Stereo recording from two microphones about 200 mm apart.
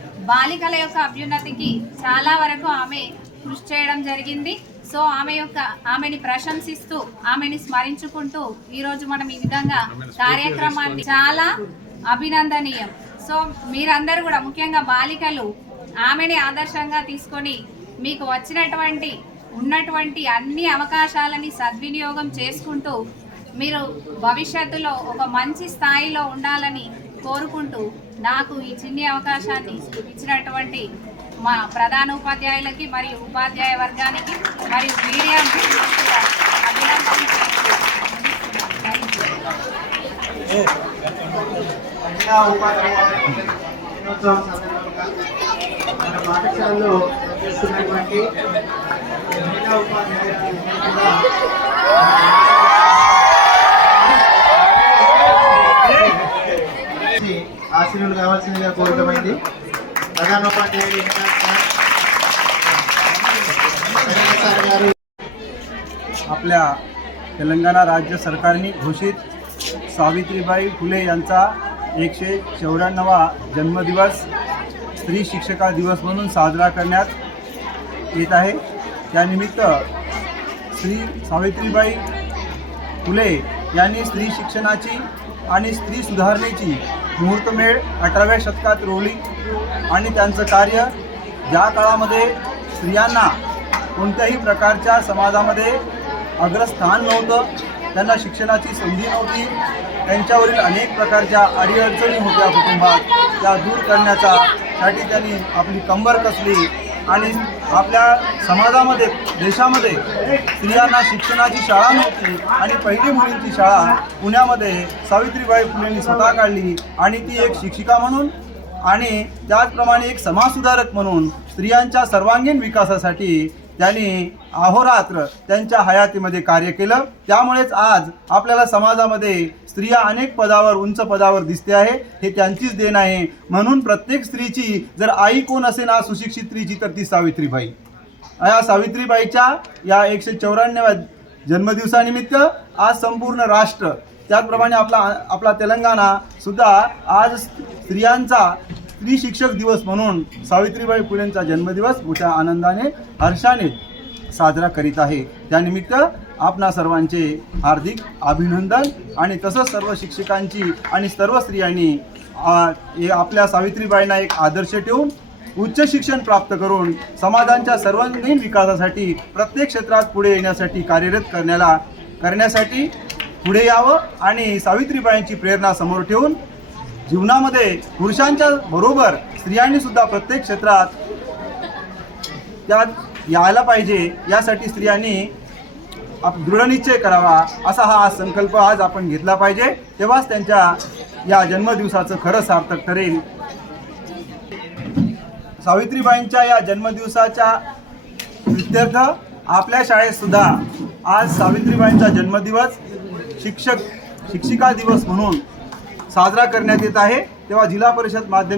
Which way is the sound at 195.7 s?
20° right (ahead or behind).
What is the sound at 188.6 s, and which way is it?
A man's voice, 20° right (ahead or behind).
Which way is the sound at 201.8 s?
15° right (ahead or behind).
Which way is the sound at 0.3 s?
5° right (ahead or behind).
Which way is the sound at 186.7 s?
15° right (ahead or behind).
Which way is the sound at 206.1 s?
5° right (ahead or behind).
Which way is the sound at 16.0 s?
5° right (ahead or behind).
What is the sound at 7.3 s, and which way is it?
A woman's voice, 5° right (ahead or behind).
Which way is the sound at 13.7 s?
5° right (ahead or behind).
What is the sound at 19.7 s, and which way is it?
A woman's voice, 5° right (ahead or behind).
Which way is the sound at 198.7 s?
15° right (ahead or behind).